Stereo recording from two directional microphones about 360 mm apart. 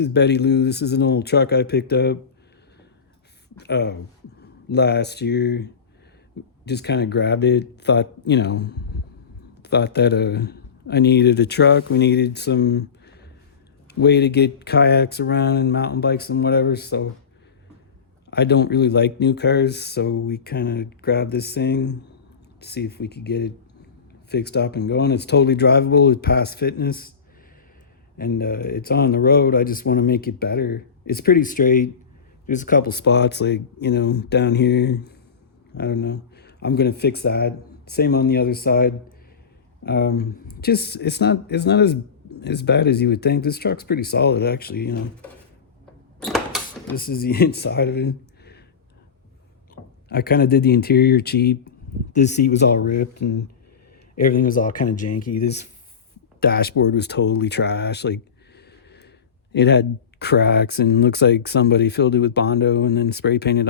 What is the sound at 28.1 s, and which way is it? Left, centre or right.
Speech, left.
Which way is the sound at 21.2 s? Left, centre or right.
Left.